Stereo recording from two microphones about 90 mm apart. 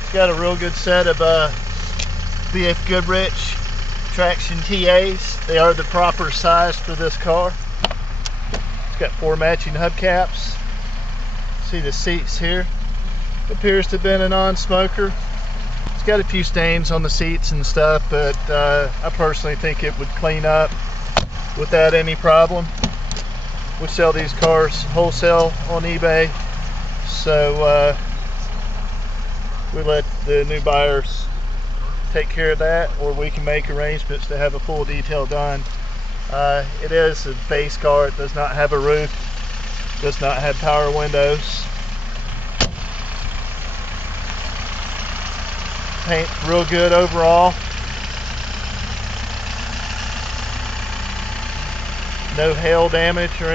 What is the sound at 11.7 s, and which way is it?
Speech, 15° left (ahead or behind).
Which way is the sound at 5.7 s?
30° right (ahead or behind).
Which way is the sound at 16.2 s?
20° left (ahead or behind).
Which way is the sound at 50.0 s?
Centre (ahead or behind).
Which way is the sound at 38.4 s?
15° right (ahead or behind).